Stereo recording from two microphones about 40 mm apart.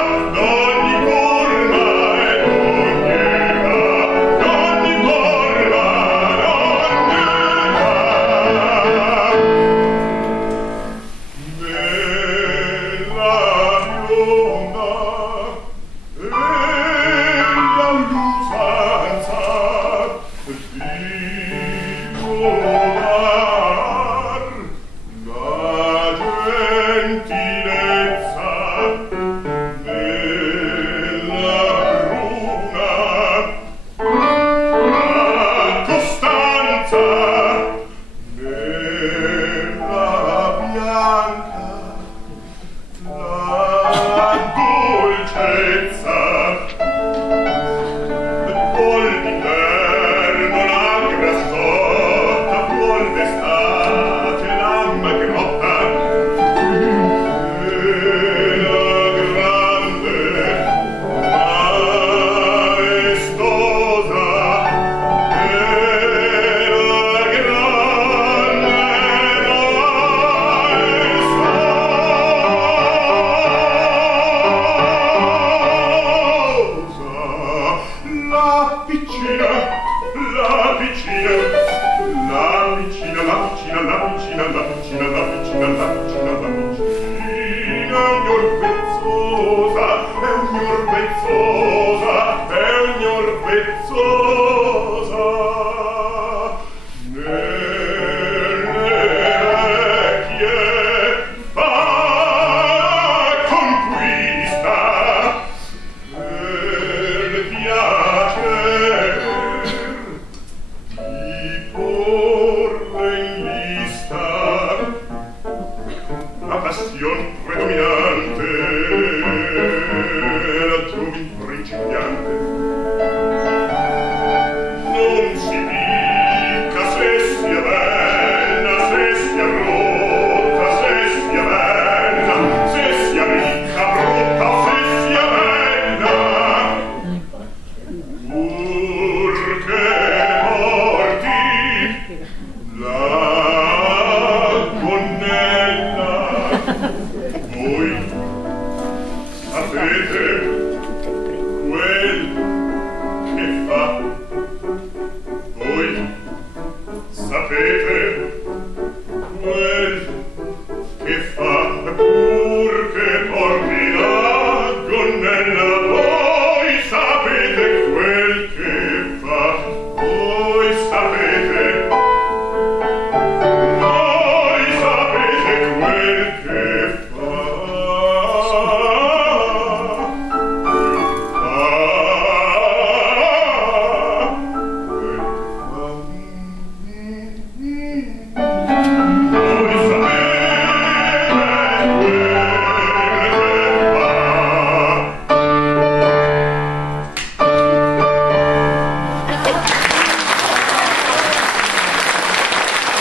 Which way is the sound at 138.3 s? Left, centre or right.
Centre.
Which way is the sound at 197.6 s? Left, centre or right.
Centre.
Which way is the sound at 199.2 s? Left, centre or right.
Centre.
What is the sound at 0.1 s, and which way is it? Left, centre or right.
Music, centre.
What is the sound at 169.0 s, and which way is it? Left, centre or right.
Music, centre.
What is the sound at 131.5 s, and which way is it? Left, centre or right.
Music, centre.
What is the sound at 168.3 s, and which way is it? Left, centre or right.
Male singing, centre.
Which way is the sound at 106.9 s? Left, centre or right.
Right.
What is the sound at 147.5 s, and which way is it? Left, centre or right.
Music, centre.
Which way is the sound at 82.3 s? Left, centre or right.
Centre.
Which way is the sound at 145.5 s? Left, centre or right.
Centre.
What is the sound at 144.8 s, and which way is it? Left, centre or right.
Music, centre.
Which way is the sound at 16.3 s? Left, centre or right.
Centre.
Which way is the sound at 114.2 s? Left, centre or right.
Centre.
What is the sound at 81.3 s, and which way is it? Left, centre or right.
Music, centre.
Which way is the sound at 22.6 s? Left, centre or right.
Centre.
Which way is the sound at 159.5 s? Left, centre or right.
Right.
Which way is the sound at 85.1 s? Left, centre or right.
Centre.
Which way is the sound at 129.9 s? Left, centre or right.
Right.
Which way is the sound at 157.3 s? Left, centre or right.
Centre.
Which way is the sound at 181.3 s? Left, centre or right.
Centre.